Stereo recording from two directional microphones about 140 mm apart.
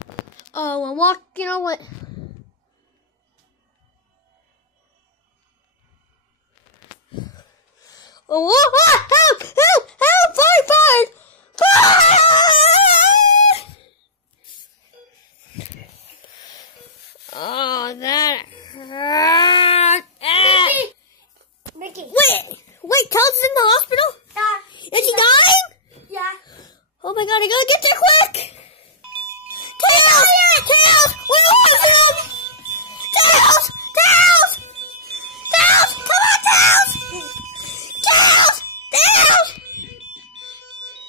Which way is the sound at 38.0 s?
30° left (ahead or behind).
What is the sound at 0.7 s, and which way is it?
A woman's voice, 10° left (ahead or behind).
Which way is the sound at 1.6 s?
25° left (ahead or behind).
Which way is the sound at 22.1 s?
15° left (ahead or behind).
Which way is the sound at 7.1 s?
30° left (ahead or behind).